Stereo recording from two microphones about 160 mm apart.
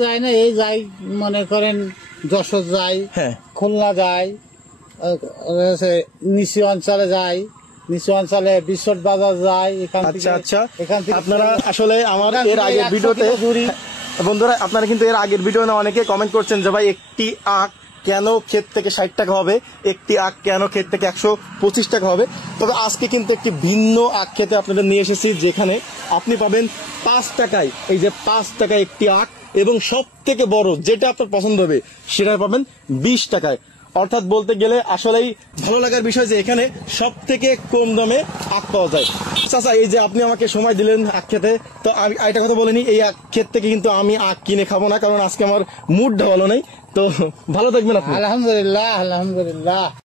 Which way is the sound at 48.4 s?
25° left (ahead or behind).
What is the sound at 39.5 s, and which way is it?
Speech, 90° left.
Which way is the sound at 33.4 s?
35° left (ahead or behind).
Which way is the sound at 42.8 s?
55° left (ahead or behind).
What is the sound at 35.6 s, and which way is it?
A man's voice, 70° left (ahead or behind).